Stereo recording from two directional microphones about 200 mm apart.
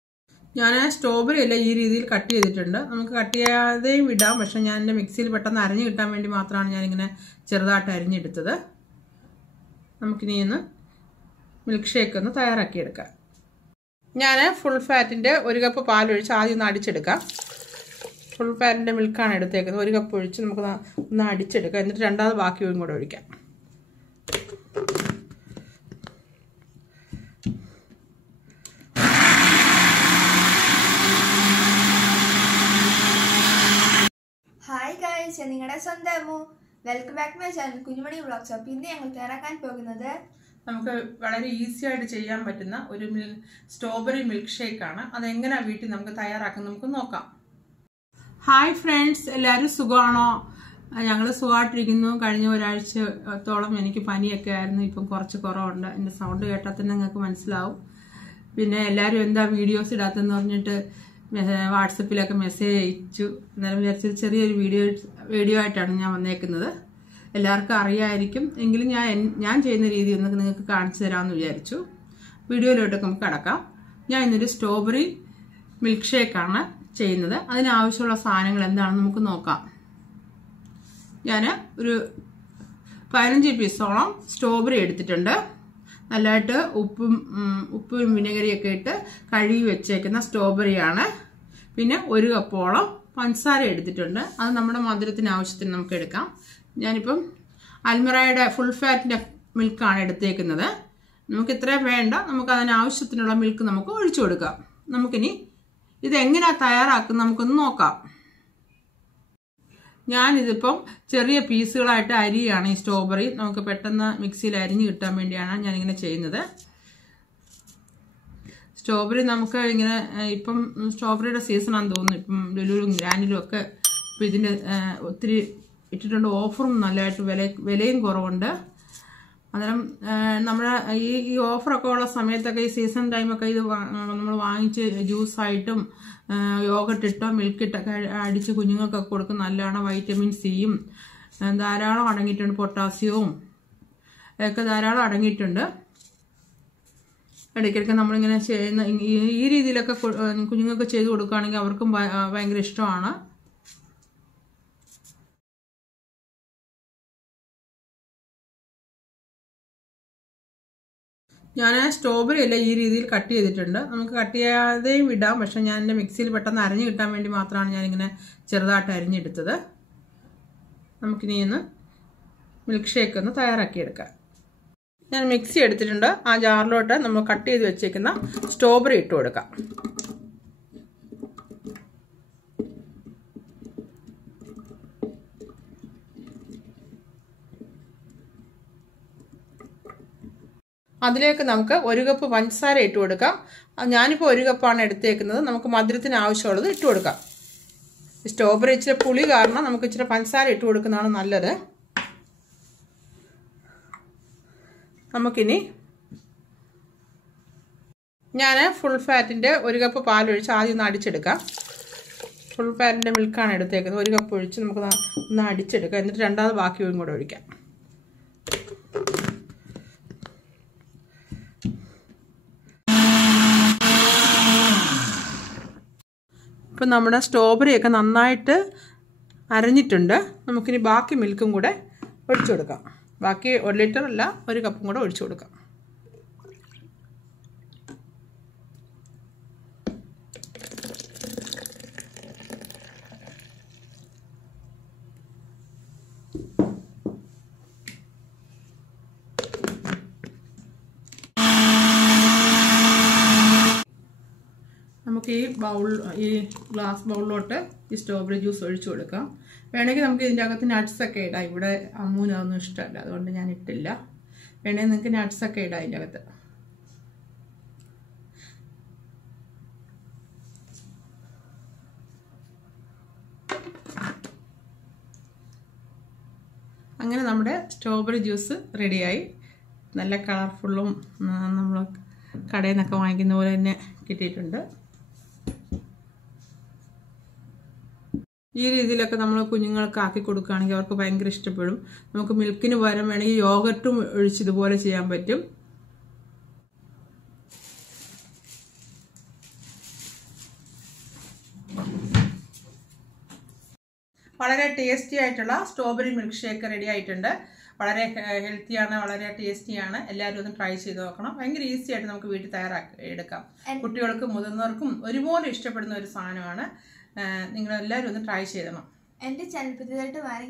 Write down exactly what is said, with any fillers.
ഞാൻ സ്ട്രോബെറി എല്ലാം ഈ രീതിയിൽ കട്ട് ചെയ്തിട്ടുണ്ട്. നമുക്ക് കട്ട് ചെയ്യാതെയും ഇടാം, പക്ഷെ ഞാൻ എൻ്റെ മിക്സിയിൽ പെട്ടെന്ന് അരിഞ്ഞ് കിട്ടാൻ വേണ്ടി മാത്രമാണ് ഞാനിങ്ങനെ ചെറുതായിട്ട് അരിഞ്ഞെടുത്തത്. നമുക്കിനി ഒന്ന് മിൽക്ക് ഷേക്ക് ഒന്ന് തയ്യാറാക്കിയെടുക്കാം. ഞാൻ ഫുൾ ഫാറ്റിൻ്റെ ഒരു കപ്പ് പാലൊഴിച്ച് ആദ്യം ഒന്ന് അടിച്ചെടുക്കാം. ഫുൾ ഫാറ്റിൻ്റെ മിൽക്കാണ് എടുത്തേക്കുന്നത്. ഒരു കപ്പ് ഒഴിച്ച് നമുക്ക് ഒന്ന് അടിച്ചെടുക്കാം. എന്നിട്ട് രണ്ടാമത് ബാക്കിയും കൂടെ ഒഴിക്കാം. ഹായ് ഗൈസ്, ഞാൻ നിങ്ങളുടെ സ്വന്തം Ammu. Welcome back my channel Kunjumani vlogs. അപ്പോൾ ഇന്ന് ഞങ്ങൾ തയ്യാറാക്കാൻ പോകുന്നത് നമുക്ക് വളരെ ഈസി ആയിട്ട് ചെയ്യാൻ പറ്റുന്ന ഒരു മിൽ സ്ട്രോബെറി മിൽക്ക് ഷേക്കാണ്. അതെങ്ങനെയാണ് വീട്ടിൽ നമുക്ക് തയ്യാറാക്കാൻ നമുക്ക് നോക്കാം. ഹായ് ഫ്രണ്ട്സ്, എല്ലാവരും സുഖമാണോ? ഞങ്ങൾ സുഖമായിട്ടിരിക്കുന്നു. കഴിഞ്ഞ ഒരാഴ്ചത്തോളം എനിക്ക് പനിയൊക്കെ ആയിരുന്നു. ഇപ്പം കുറച്ച് കുറവുണ്ട്. എൻ്റെ സൗണ്ട് കേട്ടാൽ തന്നെ നിങ്ങൾക്ക് മനസ്സിലാവും. പിന്നെ എല്ലാവരും എന്താ വീഡിയോസ് ഇടാത്തെന്ന് പറഞ്ഞിട്ട് വാട്സപ്പിലൊക്കെ മെസ്സേജ് അയച്ചു. എന്നാലും വിചാരിച്ചൊരു ചെറിയൊരു വീഡിയോ വീഡിയോ ആയിട്ടാണ് ഞാൻ വന്നേക്കുന്നത്. എല്ലാവർക്കും അറിയാമായിരിക്കും, എങ്കിലും ഞാൻ ഞാൻ ചെയ്യുന്ന രീതി ഒന്ന് നിങ്ങൾക്ക് കാണിച്ചു തരാമെന്ന് വിചാരിച്ചു. വീഡിയോയിലോട്ടൊക്കെ നമുക്ക് കടക്കാം. ഞാൻ ഇന്നൊരു സ്ട്രോബെറി മിൽക്ക് ഷേക്കാണ് ചെയ്യുന്നത്. അതിനാവശ്യമുള്ള സാധനങ്ങൾ എന്താണെന്ന് നമുക്ക് നോക്കാം. ഞാൻ ഒരു പതിനഞ്ച് പീസോളം സ്ട്രോബെറി എടുത്തിട്ടുണ്ട്. നല്ലതായിട്ട് ഉപ്പും ഉപ്പും വിനെഗറിയൊക്കെ ഇട്ട് കഴുകി വെച്ചേക്കുന്ന സ്ട്രോബെറിയാണ്. പിന്നെ ഒരു കപ്പോളം പഞ്ചസാര എടുത്തിട്ടുണ്ട്. അത് നമ്മുടെ മധുരത്തിന് ആവശ്യത്തിന് നമുക്ക് എടുക്കാം. ഞാനിപ്പം അൽമിറയുടെ ഫുൾ ഫാറ്റിൻ്റെ മിൽക്കാണ് എടുത്തേക്കുന്നത്. നമുക്ക് ഇത്രയും വേണ്ട, നമുക്ക് അതിനാവശ്യത്തിനുള്ള മിൽക്ക് നമുക്ക് ഒഴിച്ചു കൊടുക്കാം. നമുക്കിനി ഇതെങ്ങനെയാണ് തയ്യാറാക്കുന്നത് നമുക്കൊന്ന് നോക്കാം. ഞാനിതിപ്പം ചെറിയ പീസുകളായിട്ട് അരിയാണ് ഈ സ്ട്രോബെറി. നമുക്ക് പെട്ടെന്ന് മിക്സിയിൽ അരിഞ്ഞ് കിട്ടാൻ വേണ്ടിയാണ് ഞാനിങ്ങനെ ചെയ്യുന്നത്. സ്ട്രോബെറി നമുക്ക് ഇങ്ങനെ ഇപ്പം സ്ട്രോബെറിയുടെ സീസണാണെന്ന് തോന്നുന്നു. ഇപ്പം ലുലുലും ഗ്രാൻഡിലും ഒക്കെ ഇപ്പം ഇതിൻ്റെ ഒത്തിരി ഇട്ടിട്ടുണ്ട്. ഓഫറും നല്ലതായിട്ട് വില വിലയും കുറവുണ്ട്. അന്നേരം നമ്മുടെ ഈ ഈ ഓഫറൊക്കെ ഉള്ള സമയത്തൊക്കെ ഈ സീസൺ ടൈമൊക്കെ ഇത് നമ്മൾ വാങ്ങിച്ച് ജ്യൂസായിട്ടും യോഗട്ടിട്ടോ മിൽക്കിട്ടൊക്കെ അടിച്ച് കുഞ്ഞുങ്ങൾക്കൊക്കെ കൊടുക്കും. നല്ലതാണ്. വൈറ്റമിൻ സിയും ധാരാളം അടങ്ങിയിട്ടുണ്ട്. പൊട്ടാസ്യവും ഒക്കെ ധാരാളം അടങ്ങിയിട്ടുണ്ട്. ഇടയ്ക്കിടയ്ക്ക് നമ്മളിങ്ങനെ ചെയ്യുന്ന ഈ രീതിയിലൊക്കെ കുഞ്ഞുങ്ങൾക്ക് ചെയ്ത് കൊടുക്കുകയാണെങ്കിൽ അവർക്കും ഭയങ്കര ഇഷ്ടമാണ്. ഞാൻ സ്ട്രോബെറി എല്ലാം ഈ രീതിയിൽ കട്ട് ചെയ്തിട്ടുണ്ട്. നമുക്ക് കട്ട് ചെയ്യാതെയും ഇടാം, പക്ഷെ ഞാൻ എൻ്റെ മിക്സിയിൽ പെട്ടെന്ന് അരിഞ്ഞ് കിട്ടാൻ വേണ്ടി മാത്രമാണ് ഞാനിങ്ങനെ ചെറുതായിട്ട് അരിഞ്ഞെടുത്തത്. നമുക്കിനി ഒന്ന് മിൽക്ക് ഷേക്ക് ഒന്ന് തയ്യാറാക്കിയെടുക്കാം. ഞാൻ മിക്സി എടുത്തിട്ടുണ്ട്. ആ ജാറിലോട്ട് നമ്മൾ കട്ട് ചെയ്ത് വെച്ചേക്കുന്ന സ്ട്രോബെറി ഇട്ട് കൊടുക്കാം. അതിലേക്ക് നമുക്ക് ഒരു കപ്പ് പഞ്ചസാര ഇട്ട് കൊടുക്കാം. ഞാനിപ്പോൾ ഒരു കപ്പാണ് എടുത്തേക്കുന്നത്. നമുക്ക് മധുരത്തിന് ആവശ്യമുള്ളത് ഇട്ട് കൊടുക്കാം. സ്ട്രോബെറി ഇച്ചിരി പുളി കാരണം നമുക്ക് ഇച്ചിരി പഞ്ചസാര ഇട്ട് കൊടുക്കുന്നതാണ് നല്ലത്. നമുക്കിനി ഞാൻ ഫുൾ ഫാറ്റിൻ്റെ ഒരു കപ്പ് പാലൊഴിച്ച് ആദ്യം ഒന്ന് അടിച്ചെടുക്കാം. ഫുൾ ഫാറ്റിൻ്റെ മിൽക്കാണ് എടുത്തേക്കുന്നത്. ഒരു കപ്പ് ഒഴിച്ച് നമുക്ക് ഒന്ന് അടിച്ചെടുക്കാം. എന്നിട്ട് രണ്ടാമത് ബാക്കിയും കൂടെ ഒഴിക്കാം. ഇപ്പം നമ്മുടെ സ്ട്രോബെറിയൊക്കെ നന്നായിട്ട് അരഞ്ഞിട്ടുണ്ട്. നമുക്കിനി ബാക്കി മിൽക്കും കൂടെ ഒഴിച്ചു കൊടുക്കാം. ബാക്കി ഒരു ലിറ്റർ അല്ല, ഒരു കപ്പും കൂടെ ഒഴിച്ചു കൊടുക്കാം. നമുക്ക് ഈ ബൗൾ ഈ ഗ്ലാസ് ബൗളിലോട്ട് ഈ സ്ട്രോബെറി ജ്യൂസ് ഒഴിച്ചു കൊടുക്കാം. വേണമെങ്കിൽ നമുക്ക് ഇതിൻ്റെ അകത്ത് നട്ട്സൊക്കെ ഇടാം. ഇവിടെ അമ്മൂന് അതൊന്നും ഇഷ്ടമല്ല, അതുകൊണ്ട് ഞാൻ ഇട്ടില്ല. വേണമെങ്കിൽ നിങ്ങൾക്ക് നട്ട്സൊക്കെ ഇടാം ഇതിൻ്റെ അകത്ത്. അങ്ങനെ നമ്മുടെ സ്ട്രോബെറി ജ്യൂസ് റെഡിയായി. നല്ല കളർഫുള്ളും നമ്മൾ കടയിൽ നിന്നൊക്കെ വാങ്ങിക്കുന്ന പോലെ തന്നെ കിട്ടിയിട്ടുണ്ട്. ഈ രീതിയിലൊക്കെ നമ്മൾ കുഞ്ഞുങ്ങൾക്ക് ആക്കി കൊടുക്കുകയാണെങ്കിൽ അവർക്ക് ഭയങ്കര ഇഷ്ടപ്പെടും. നമുക്ക് മിൽക്കിന് പകരം വേണമെങ്കിൽ യോഗർട്ടും ഒഴിച്ച് ഇതുപോലെ ചെയ്യാൻ പറ്റും. വളരെ ടേസ്റ്റി ആയിട്ടുള്ള സ്ട്രോബെറി മിൽക്ക് ഷേക്ക് റെഡി ആയിട്ടുണ്ട്. വളരെ ഹെൽത്തിയാണ്, വളരെ ടേസ്റ്റിയാണ്. എല്ലാവരും ഒന്ന് ട്രൈ ചെയ്ത് നോക്കണം. ഭയങ്കര ഈസി ആയിട്ട് നമുക്ക് വീട്ടിൽ തയ്യാറാക്കി എടുക്കാം. കുട്ടികൾക്കും മുതിർന്നവർക്കും ഒരുപോലെ ഇഷ്ടപ്പെടുന്ന ഒരു സാധനമാണ്. നിങ്ങളെല്ലാവരും ഒന്ന് ട്രൈ ചെയ്യണം. എൻ്റെ ചാനൽ പുതിയതായിട്ട്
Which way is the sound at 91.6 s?
10° left (ahead or behind).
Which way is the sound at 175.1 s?
5° left (ahead or behind).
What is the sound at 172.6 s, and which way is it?
Speech, 10° left (ahead or behind).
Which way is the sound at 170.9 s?
5° left (ahead or behind).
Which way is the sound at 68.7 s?
5° left (ahead or behind).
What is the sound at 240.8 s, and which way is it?
Water tap, 5° left (ahead or behind).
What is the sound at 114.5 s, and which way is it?
Mantra, 5° left (ahead or behind).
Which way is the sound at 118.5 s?
5° left (ahead or behind).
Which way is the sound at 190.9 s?
5° left (ahead or behind).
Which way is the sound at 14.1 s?
Centre (ahead or behind).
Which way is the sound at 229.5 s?
Centre (ahead or behind).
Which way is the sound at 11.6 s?
10° left (ahead or behind).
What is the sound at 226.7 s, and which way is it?
Speech, centre (ahead or behind).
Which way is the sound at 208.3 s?
Centre (ahead or behind).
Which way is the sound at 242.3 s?
15° left (ahead or behind).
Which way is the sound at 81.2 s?
5° left (ahead or behind).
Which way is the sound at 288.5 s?
10° left (ahead or behind).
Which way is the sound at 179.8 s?
20° left (ahead or behind).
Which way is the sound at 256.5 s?
5° left (ahead or behind).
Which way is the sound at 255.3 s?
10° right (ahead or behind).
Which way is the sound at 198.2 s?
Centre (ahead or behind).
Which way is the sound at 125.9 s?
10° left (ahead or behind).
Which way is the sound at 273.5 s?
5° left (ahead or behind).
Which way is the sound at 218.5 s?
10° left (ahead or behind).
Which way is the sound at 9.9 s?
5° left (ahead or behind).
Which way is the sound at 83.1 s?
5° left (ahead or behind).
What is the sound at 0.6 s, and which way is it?
Speech, 15° left (ahead or behind).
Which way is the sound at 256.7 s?
10° right (ahead or behind).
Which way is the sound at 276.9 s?
Centre (ahead or behind).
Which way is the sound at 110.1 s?
10° left (ahead or behind).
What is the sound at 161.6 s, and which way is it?
Speech, 15° left (ahead or behind).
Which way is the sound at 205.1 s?
10° left (ahead or behind).